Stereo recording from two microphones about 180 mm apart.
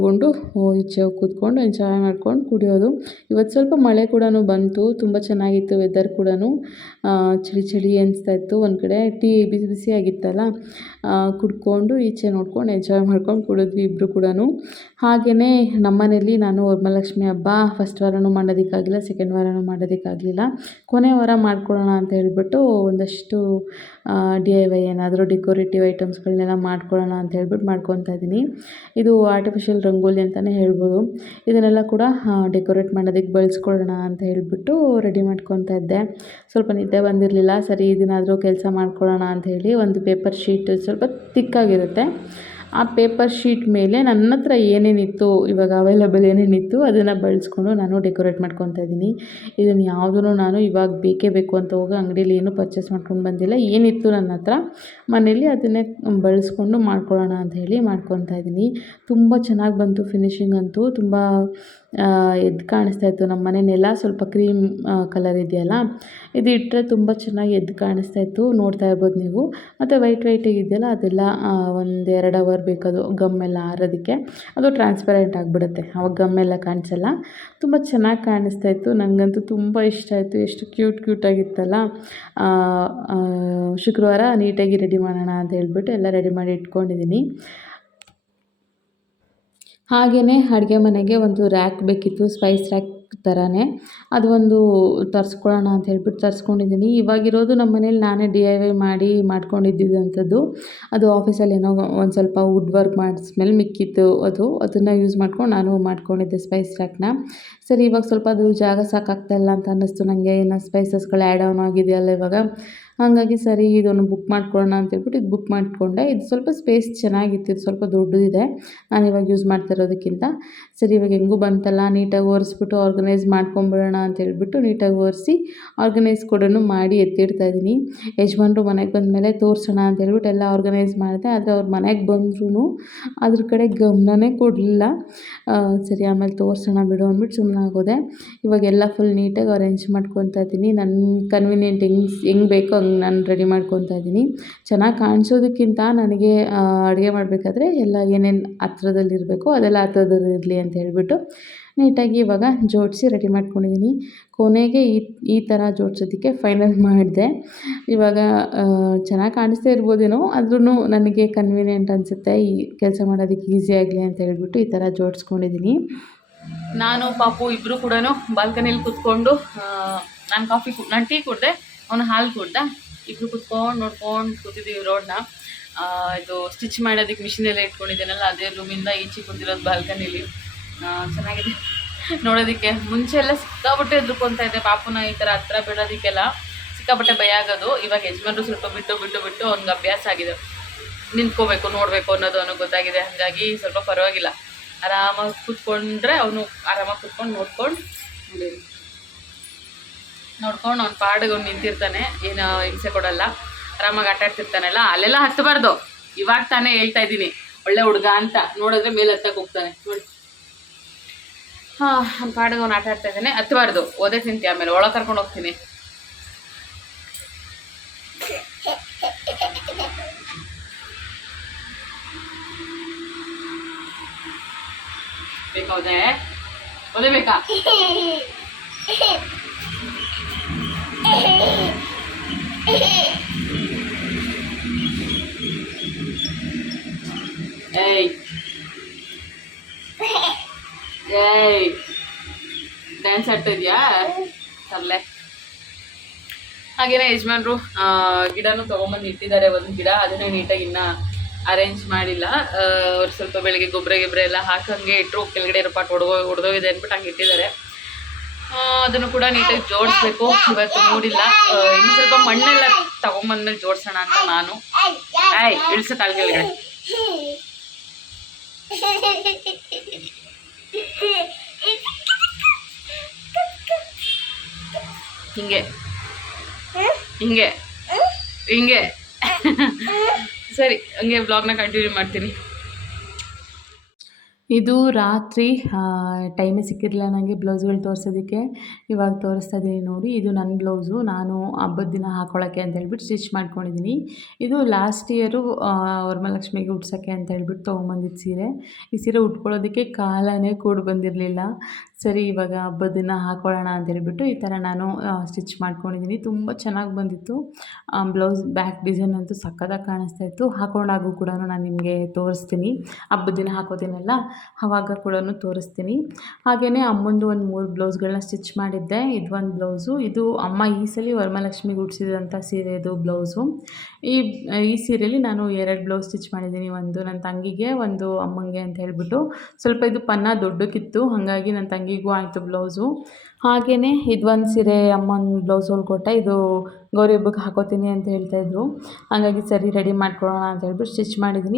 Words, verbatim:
ಕೊಂಡು ಈಚೆ ಕೂತ್ಕೊಂಡು ಎಂಜಾಯ್ ಮಾಡ್ಕೊಂಡು ಕುಡಿಯೋದು. ಇವತ್ತು ಸ್ವಲ್ಪ ಮಳೆ ಕೂಡ ಬಂತು, ತುಂಬ ಚೆನ್ನಾಗಿತ್ತು ವೆದರ್ ಕೂಡ. ಚಳಿ ಚಳಿ ಅನಿಸ್ತಾ ಇತ್ತು. ಒಂದು ಕಡೆ ಟೀ ಬಿಸಿ ಬಿಸಿ ಆಗಿತ್ತಲ್ಲ, ಕುಡ್ಕೊಂಡು ಈಚೆ ನೋಡ್ಕೊಂಡು ಎಂಜಾಯ್ ಮಾಡ್ಕೊಂಡು ಕುಡಿದ್ವಿ ಇಬ್ಬರು ಕೂಡ. ಹಾಗೆಯೇ ನಮ್ಮನೇಲಿ ನಾನು ವರಮಹಾಲಕ್ಷ್ಮಿ ಹಬ್ಬ ಫಸ್ಟ್ ವಾರನೂ ಮಾಡೋದಕ್ಕಾಗಲಿಲ್ಲ, ಸೆಕೆಂಡ್ ವಾರನೂ ಮಾಡೋದಕ್ಕಾಗಲಿಲ್ಲ. ಕೊನೆ ವಾರ ಮಾಡ್ಕೊಳ್ಳೋಣ ಅಂತ ಹೇಳಿಬಿಟ್ಟು ಒಂದಷ್ಟು ಡಿ ಐ ವೈ ಏನಾದರೂ ಡೆಕೋರೇಟಿವ್ ಐಟಮ್ಸ್ಗಳನ್ನೆಲ್ಲ ಮಾಡ್ಕೊಳ್ಳೋಣ ಅಂತ ಹೇಳ್ಬಿಟ್ಟು ಮಾಡ್ಕೊತಾ ಇದ್ದೀನಿ. ಇದು ಆರ್ಟಿಫಿಷಿಯಲ್ ರಂಗೋಲಿ ಅಂತಲೇ ಹೇಳ್ಬೋದು. ಇದನ್ನೆಲ್ಲ ಕೂಡ ಡೆಕೋರೇಟ್ ಮಾಡೋದಕ್ಕೆ ಬಳಸ್ಕೊಳ್ಳೋಣ ಅಂತ ಹೇಳಿಬಿಟ್ಟು ರೆಡಿ ಮಾಡ್ಕೊತಾ ಇದ್ದೆ. ಸ್ವಲ್ಪ ನಿದ್ದೆ ಬಂದಿರಲಿಲ್ಲ, ಸರಿ ಇದನ್ನಾದರೂ ಕೆಲಸ ಮಾಡ್ಕೊಳ್ಳೋಣ ಅಂತ ಹೇಳಿ ಒಂದು ಪೇಪರ್ ಶೀಟ್ ಸ್ವಲ್ಪ ತಿಕ್ಕಾಗಿರುತ್ತೆ, ಆ ಪೇಪರ್ ಶೀಟ್ ಮೇಲೆ ನನ್ನ ಹತ್ರ ಏನೇನಿತ್ತು ಇವಾಗ ಅವೈಲಬಲ್ ಏನೇನಿತ್ತು ಅದನ್ನು ಬಳಸ್ಕೊಂಡು ನಾನು ಡೆಕೋರೇಟ್ ಮಾಡ್ಕೊತಾ ಇದ್ದೀನಿ. ಇದನ್ನು ಯಾವುದೂ ನಾನು ಇವಾಗ ಬೇಕೇ ಬೇಕು ಅಂತ ಹೋಗಿ ಅಂಗಡಿಯಲ್ಲಿ ಏನೂ ಪರ್ಚೇಸ್ ಮಾಡ್ಕೊಂಡು ಬಂದಿಲ್ಲ. ಏನಿತ್ತು ನನ್ನ ಹತ್ರ ಮನೇಲಿ ಅದನ್ನೇ ಬಳಸ್ಕೊಂಡು ಮಾಡ್ಕೊಳ್ಳೋಣ ಅಂತ ಹೇಳಿ ಮಾಡ್ಕೊತಾ ಇದ್ದೀನಿ. ತುಂಬ ಚೆನ್ನಾಗಿ ಬಂತು ಫಿನಿಶಿಂಗ್ ಅಂತೂ. ತುಂಬ ಎದ್ದು ಕಾಣಿಸ್ತಾ ಇತ್ತು. ನಮ್ಮ ಮನೆ ನೆಲ ಸ್ವಲ್ಪ ಕ್ರೀಮ್ ಕಲರ್ ಇದೆಯಲ್ಲ, ಇದು ಇಟ್ಟರೆ ತುಂಬ ಚೆನ್ನಾಗಿ ಎದ್ದು ಕಾಣಿಸ್ತಾ ಇತ್ತು, ನೋಡ್ತಾ ಇರ್ಬೋದು ನೀವು. ಮತ್ತು ವೈಟ್ ವೈಟಿಗೆ ಇದೆಯಲ್ಲ ಅದೆಲ್ಲ ಒಂದು ಎರಡು ಅವರ್ ಬೇಕದು ಗಮ್ಮೆಲ್ಲ ಆರೋದಕ್ಕೆ, ಅದು ಟ್ರಾನ್ಸ್ಪರೆಂಟ್ ಆಗಿಬಿಡುತ್ತೆ, ಅವಾಗ ಗಮ್ಮೆಲ್ಲ ಕಾಣಿಸಲ್ಲ. ತುಂಬ ಚೆನ್ನಾಗಿ ಕಾಣಿಸ್ತಾ ಇತ್ತು, ನನಗಂತೂ ತುಂಬ ಇಷ್ಟ ಆಯಿತು. ಎಷ್ಟು ಕ್ಯೂಟ್ ಕ್ಯೂಟಾಗಿತ್ತಲ್ಲ. ಶುಕ್ರವಾರ ನೀಟಾಗಿ ರೆಡಿ ಮಾಡೋಣ ಅಂತ ಹೇಳ್ಬಿಟ್ಟು ಎಲ್ಲ ರೆಡಿ ಮಾಡಿ ಇಟ್ಕೊಂಡಿದ್ದೀನಿ. ಹಾಗೆಯೇ ಅಡುಗೆ ಮನೆಗೆ ಒಂದು ರ್ಯಾಕ್ ಬೇಕಿತ್ತು, ಸ್ಪೈಸ್ ರ್ಯಾಕ್ ಥರನೇ, ಅದು ಒಂದು ತರಿಸ್ಕೊಳ್ಳೋಣ ಅಂತ ಹೇಳ್ಬಿಟ್ಟು ತರಿಸ್ಕೊಂಡಿದ್ದೀನಿ. ಇವಾಗಿರೋದು ನಮ್ಮ ಮನೇಲಿ ನಾನೇ ಡಿ ಐ ವೈ ಮಾಡಿ ಮಾಡ್ಕೊಂಡಿದ್ದಂಥದ್ದು. ಅದು ಆಫೀಸಲ್ಲಿ ಏನೋ ಒಂದು ಸ್ವಲ್ಪ ವುಡ್ ವರ್ಕ್ ಮಾಡಿಸ್ಮೇಲೆ ಮಿಕ್ಕಿತ್ತು, ಅದು ಅದನ್ನು ಯೂಸ್ ಮಾಡ್ಕೊಂಡು ನಾನು ಮಾಡ್ಕೊಂಡಿದ್ದೆ ಸ್ಪೈಸ್ ರ್ಯಾಕ್ನ. ಸರಿ ಇವಾಗ ಸ್ವಲ್ಪ ಅದು ಜಾಗ ಸಾಕಾಗ್ತಾಯಿಲ್ಲ ಅಂತ ಅನ್ನಿಸ್ತು ನನಗೆ, ಇನ್ನು ಸ್ಪೈಸಸ್ಗಳು ಆ್ಯಡ್ ಆನ್ ಆಗಿದೆಯಲ್ಲ ಇವಾಗ, ಹಾಗಾಗಿ ಸರಿ ಇದನ್ನು ಬುಕ್ ಮಾಡ್ಕೊಳ್ಳೋಣ ಅಂತ ಹೇಳ್ಬಿಟ್ಟು ಇದು ಬುಕ್ ಮಾಡಿಕೊಂಡೆ. ಇದು ಸ್ವಲ್ಪ ಸ್ಪೇಸ್ ಚೆನ್ನಾಗಿತ್ತು, ಇದು ಸ್ವಲ್ಪ ದೊಡ್ಡದಿದೆ ನಾನು ಇವಾಗ ಯೂಸ್ ಮಾಡ್ತಾ ಇರೋದಕ್ಕಿಂತ. ಸರಿ ಇವಾಗ ಹೆಂಗೂ ಬಂತಲ್ಲ, ನೀಟಾಗಿ ಒರೆಸ್ಬಿಟ್ಟು ಆರ್ಗನೈಸ್ ಮಾಡ್ಕೊಂಬಿಡೋಣ ಅಂತ ಹೇಳ್ಬಿಟ್ಟು ನೀಟಾಗಿ ಒರೆಸಿ ಆರ್ಗನೈಸ್ ಕೂಡ ಮಾಡಿ ಎತ್ತಿಡ್ತಾ ಇದ್ದೀನಿ. ಯಜಮಾನ್ರು ಮನೆಗೆ ಬಂದಮೇಲೆ ತೋರಿಸೋಣ ಅಂತ ಹೇಳ್ಬಿಟ್ಟು ಎಲ್ಲ ಆರ್ಗನೈಸ್ ಮಾಡಿದೆ. ಆದರೆ ಅವ್ರು ಮನೆಗೆ ಬಂದ್ರೂ ಅದ್ರ ಕಡೆ ಗಮನನೇ ಕೊಡಲಿಲ್ಲ. ಸರಿ ಆಮೇಲೆ ತೋರಿಸೋಣ ಬಿಡು ಅಂದ್ಬಿಟ್ಟು ಸುಮ್ಮನೆ ಆಗೋದೆ. ಇವಾಗೆಲ್ಲ ಫುಲ್ ನೀಟಾಗಿ ಅರೇಂಜ್ ಮಾಡ್ಕೊತಾ ಇದ್ದೀನಿ. ನನ್ನ ಕನ್ವೀನಿಯೆಂಟ್ ಹೆಂಗೆ ಹೆಂಗೆ ಬೇಕೋ ಹಂಗೆ ನಾನು ರೆಡಿ ಮಾಡ್ಕೊತಾ ಇದ್ದೀನಿ. ಚೆನ್ನಾಗಿ ಕಾಣಿಸೋದಕ್ಕಿಂತ ನನಗೆ ಅಡುಗೆ ಮಾಡಬೇಕಾದ್ರೆ ಎಲ್ಲ ಏನೇನು ಹತ್ರದಲ್ಲಿರಬೇಕೋ ಅದೆಲ್ಲ ಹತ್ರದಲ್ಲಿ ಇರಲಿ ಅಂತ ಹೇಳ್ಬಿಟ್ಟು ನೀಟಾಗಿ ಇವಾಗ ಜೋಡಿಸಿ ರೆಡಿ ಮಾಡ್ಕೊಂಡಿದ್ದೀನಿ. ಕೊನೆಗೆ ಈ ಈ ಥರ ಜೋಡಿಸೋದಕ್ಕೆ ಫೈನಲ್ ಮಾಡಿದೆ. ಇವಾಗ ಚೆನ್ನಾಗಿ ಕಾಣಿಸ್ತಾ ಇರ್ಬೋದೇನೋ, ಆದ್ರೂ ನನಗೆ ಕನ್ವೀನಿಯೆಂಟ್ ಅನಿಸುತ್ತೆ ಈ ಕೆಲಸ ಮಾಡೋದಕ್ಕೆ ಈಸಿ ಆಗಲಿ ಅಂತ ಹೇಳ್ಬಿಟ್ಟು ಈ ಥರ ಜೋಡಿಸ್ಕೊಂಡಿದ್ದೀನಿ. ನಾನು ಪಾಪು ಇಬ್ಬರು ಕೂಡ ಬಾಲ್ಕನಿಯಲ್ಲಿ ಕೂತ್ಕೊಂಡು, ನಾನು ಕಾಫಿ ನಾನು ಟೀ ಕುಡಿದೆ, ಅವನು ಹಾಲು ಕುಡ್ದ, ಇಬ್ಬರು ಕುತ್ಕೊಂಡು ನೋಡ್ಕೊಂಡು ಕೂತಿದ್ದೀವಿ ರೋಡ್ನ. ಇದು ಸ್ಟಿಚ್ ಮಾಡೋದಕ್ಕೆ ಮಿಷಿನ್ ಎಲ್ಲ ಇಟ್ಕೊಂಡಿದ್ದೇನಲ್ಲ, ಅದೇ ರೂಮಿಂದ ಈಚೆ ಕೂತಿರೋದು ಬಾಲ್ಕನಿಲಿ. ಚೆನ್ನಾಗಿದೆ ನೋಡೋದಕ್ಕೆ. ಮುಂಚೆ ಎಲ್ಲ ಸಿಕ್ಕಾಬಟ್ಟೆ ಎದ್ರುಕೊಂತ ಇದ್ದೆ ಪಾಪುನ ಈ ಥರ ಹತ್ರ ಬಿಡೋದಕ್ಕೆಲ್ಲ, ಸಿಕ್ಕಾಬಟ್ಟೆ ಭಯ ಆಗೋದು. ಇವಾಗ ಯಜಮಾನ್ರು ಸ್ವಲ್ಪ ಬಿಟ್ಟು ಬಿಟ್ಟು ಬಿಟ್ಟು ಅವ್ನಿಗೆ ಅಭ್ಯಾಸ ಆಗಿದೆ, ನಿಂತ್ಕೋಬೇಕು ನೋಡಬೇಕು ಅನ್ನೋದು ಅವನಿಗೆ ಗೊತ್ತಾಗಿದೆ. ಹಾಗಾಗಿ ಸ್ವಲ್ಪ ಪರವಾಗಿಲ್ಲ, ಆರಾಮಾಗಿ ಕೂತ್ಕೊಂಡ್ರೆ ಅವನು ಆರಾಮಾಗಿ ಕೂತ್ಕೊಂಡು ನೋಡ್ಕೊಂಡು ನೋಡ್ಕೊಂಡು ಅವ್ನ ಪಾಡಿಗೆ ಅವ್ನು ನಿಂತಿರ್ತಾನೆ, ಏನು ಹಿಂಸೆ ಕೊಡಲ್ಲ, ಆರಾಮಾಗಿ ಆಟ ಆಡ್ತಿರ್ತಾನಲ್ಲ. ಅಲ್ಲೆಲ್ಲ ಹತ್ತಬಾರ್ದು, ಇವಾಗ ತಾನೇ ಹೇಳ್ತಾ ಇದ್ದೀನಿ ಒಳ್ಳೆ ಹುಡುಗ ಅಂತ. ನೋಡಿದ್ರೆ ಮೇಲೆ ಹತ್ತಕ್ಕೆ ಹೋಗ್ತಾನೆ ನೋಡಿ. ಹಾಂ, ಅವ್ನ ಪಾಡಿಗೆ ಅವ್ನು ಆಟ ಆಡ್ತಾ ಇದ್ದಾನೆ, ಹತ್ತಬಾರ್ದು, ಓದೇ ತಿಂತಿ. ಆಮೇಲೆ ಒಳಗೆ ಕರ್ಕೊಂಡು ಹೋಗ್ತೀನಿ. ಬೇಕಾದೆ ಓದಬೇಕಾ? ಏಯ್ ಏಯ್ ಡ್ಯಾನ್ಸ್ ಆಡ್ತಾ ಇದೆಯಾ? ಅಲ್ಲೇ ಹಾಗೇನೆ ಯಜಮಾನ್ರು ಗಿಡನೂ ತೊಗೊಂಬಂದು ಇಟ್ಟಿದ್ದಾರೆ. ಒಂದು ಗಿಡ ಅದನ್ನೇ ನೀಟಾಗಿ ಇನ್ನೂ ಅರೇಂಜ್ ಮಾಡಿಲ್ಲ. ಅವ್ರು ಸ್ವಲ್ಪ ಬೆಳಗ್ಗೆ ಗೊಬ್ಬರ ಗಿಬ್ಬರ ಎಲ್ಲ ಹಾಕಂಗೆ ಇಟ್ಟರು, ಕೆಳಗಡೆ ಇರೋ ಪಾಟ್ ಹೊಡ್ಗೋ ಹೊಡೆದೋಗಿದೆ ಅಂದ್ಬಿಟ್ಟು ಹಂಗೆ ಇಟ್ಟಿದ್ದಾರೆ. ಅದನ್ನು ಕೂಡ ನೀಟಾಗಿ ಜೋಡಿಸ್ಬೇಕು. ಇವತ್ತು ನೋಡಿಲ್ಲ, ಇನ್ನು ಸ್ವಲ್ಪ ಮಣ್ಣೆಲ್ಲ ತಗೊಂಬಂದ್ಮೇಲೆ ಜೋಡಿಸೋಣ ಅಂತ ನಾನು. ಆಯ್ ಇಳಿಸ ಕಾಲ್ ಕೆಳಗಡೆ. ಹಿಂಗೆ ಹಿಂಗೆ ಹಿಂಗೆ ಸರಿ, ಹಂಗೆ ವ್ಲಾಗ್ನ ಕಂಟಿನ್ಯೂ ಮಾಡ್ತೀನಿ. ಇದು ರಾತ್ರಿ ಟೈಮೇ ಸಿಕ್ಕಿರಲಿಲ್ಲ ನನಗೆ ಬ್ಲೌಸ್ಗಳು ತೋರಿಸೋದಕ್ಕೆ. ಇವಾಗ ತೋರಿಸ್ತಾ ಇದ್ದೀನಿ ನೋಡಿ. ಇದು ನನ್ನ ಬ್ಲೌಸು, ನಾನು ಹಬ್ಬದ ದಿನ ಹಾಕ್ಕೊಳ್ಳೋಕ್ಕೆ ಅಂತ ಹೇಳ್ಬಿಟ್ಟು ಸ್ಟಿಚ್ ಮಾಡ್ಕೊಂಡಿದ್ದೀನಿ. ಇದು ಲಾಸ್ಟ್ ಇಯರು ವರಮಹಾಲಕ್ಷ್ಮಿಗೆ ಉಟ್ಸೋಕ್ಕೆ ಅಂತ ಹೇಳ್ಬಿಟ್ಟು ತೊಗೊಂಬಂದಿದ್ದು ಸೀರೆ. ಈ ಸೀರೆ ಉಟ್ಕೊಳ್ಳೋದಕ್ಕೆ ಕಾಲನೇ ಕೂಡ ಬಂದಿರಲಿಲ್ಲ. ಸರಿ ಇವಾಗ ಹಬ್ಬದ ದಿನ ಹಾಕ್ಕೊಳ್ಳೋಣ ಅಂತ ಹೇಳ್ಬಿಟ್ಟು ಈ ಥರ ನಾನು ಸ್ಟಿಚ್ ಮಾಡ್ಕೊಂಡಿದ್ದೀನಿ. ತುಂಬ ಚೆನ್ನಾಗಿ ಬಂದಿತ್ತು. ಬ್ಲೌಸ್ ಬ್ಯಾಕ್ ಡಿಸೈನ್ ಅಂತೂ ಸಕ್ಕತ್ತಾಗಿ ಕಾಣಿಸ್ತಾ ಇತ್ತು. ಹಾಕೊಂಡಾಗೂ ಕೂಡ ನಾನು ನಿಮಗೆ ತೋರಿಸ್ತೀನಿ, ಹಬ್ಬದ ದಿನ ಹಾಕೋತೀನಲ್ಲ ಆವಾಗ ಕೂಡ ತೋರಿಸ್ತೀನಿ. ಹಾಗೆಯೇ ಅಮ್ಮಂದು ಒಂದು ಮೂರು ಬ್ಲೌಸ್ಗಳನ್ನ ಸ್ಟಿಚ್ ಮಾಡಿದ್ದೆ. ಇದು ಒಂದು ಬ್ಲೌಸು, ಇದು ಅಮ್ಮ ಈ ಸಲ ವರಮಹಾಲಕ್ಷ್ಮಿಗೆ ಉಡಿಸಿದಂಥ ಸೀರೆ ಇದು ಬ್ಲೌಸು. ಈ ಈ ಸೀರೆಯಲ್ಲಿ ನಾನು ಎರಡು ಬ್ಲೌಸ್ ಸ್ಟಿಚ್ ಮಾಡಿದ್ದೀನಿ. ಒಂದು ನನ್ನ ತಂಗಿಗೆ, ಒಂದು ಅಮ್ಮಂಗೆ ಅಂತ ಹೇಳ್ಬಿಟ್ಟು. ಸ್ವಲ್ಪ ಇದು ಪನ್ನ ದೊಡ್ಡಕ್ಕಿತ್ತು, ಹಾಗಾಗಿ ನನ್ನ ತಂಗಿಗೂ ಆಯಿತು ಬ್ಲೌಸು. ಹಾಗೆಯೇ ಇದೊಂದು ಸೀರೆ ಅಮ್ಮನ ಬ್ಲೌಸ್ ಹೊಲ್ಕೊಟ್ಟೆ. ಇದು ಗೌರಿ ಹಬ್ಬಕ್ಕೆ ಹಾಕೋತೀನಿ ಅಂತ ಹೇಳ್ತಾಯಿದ್ರು, ಹಾಗಾಗಿ ಸರಿ ರೆಡಿ ಮಾಡ್ಕೊಳ್ಳೋಣ ಅಂತ ಹೇಳ್ಬಿಟ್ಟು ಸ್ಟಿಚ್ ಮಾಡಿದ್ದೀನಿ.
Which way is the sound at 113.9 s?
15° left (ahead or behind).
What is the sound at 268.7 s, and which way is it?
Baby laughter, 55° right (ahead or behind).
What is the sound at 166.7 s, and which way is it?
Speech, 5° right (ahead or behind).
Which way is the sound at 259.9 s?
65° right (ahead or behind).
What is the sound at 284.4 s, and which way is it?
Speech, 40° left (ahead or behind).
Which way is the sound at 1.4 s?
25° left (ahead or behind).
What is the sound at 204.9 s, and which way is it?
A woman's voice, 10° right (ahead or behind).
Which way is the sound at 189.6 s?
5° right (ahead or behind).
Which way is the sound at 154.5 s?
20° left (ahead or behind).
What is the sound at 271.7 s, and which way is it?
Baby laughter, 35° right (ahead or behind).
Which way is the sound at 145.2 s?
20° left (ahead or behind).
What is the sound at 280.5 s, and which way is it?
A man's voice, 5° right (ahead or behind).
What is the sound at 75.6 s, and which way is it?
A woman's voice, 10° left (ahead or behind).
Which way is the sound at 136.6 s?
15° left (ahead or behind).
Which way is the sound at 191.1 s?
5° right (ahead or behind).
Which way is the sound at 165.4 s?
10° left (ahead or behind).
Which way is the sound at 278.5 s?
5° right (ahead or behind).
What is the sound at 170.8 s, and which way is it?
Speech, 10° right (ahead or behind).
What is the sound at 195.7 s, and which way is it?
Speech, 10° right (ahead or behind).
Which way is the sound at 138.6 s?
15° left (ahead or behind).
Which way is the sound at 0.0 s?
25° left (ahead or behind).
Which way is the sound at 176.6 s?
25° right (ahead or behind).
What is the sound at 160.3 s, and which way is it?
A woman's voice, 20° left (ahead or behind).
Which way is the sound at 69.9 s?
40° right (ahead or behind).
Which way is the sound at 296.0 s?
25° left (ahead or behind).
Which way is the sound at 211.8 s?
Centre (ahead or behind).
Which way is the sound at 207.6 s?
5° left (ahead or behind).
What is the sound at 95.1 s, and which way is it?
A woman's voice, 20° left (ahead or behind).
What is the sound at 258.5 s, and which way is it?
Speech, 5° left (ahead or behind).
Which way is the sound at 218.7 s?
70° right (ahead or behind).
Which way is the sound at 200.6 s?
5° right (ahead or behind).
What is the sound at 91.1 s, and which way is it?
Speech, 25° left (ahead or behind).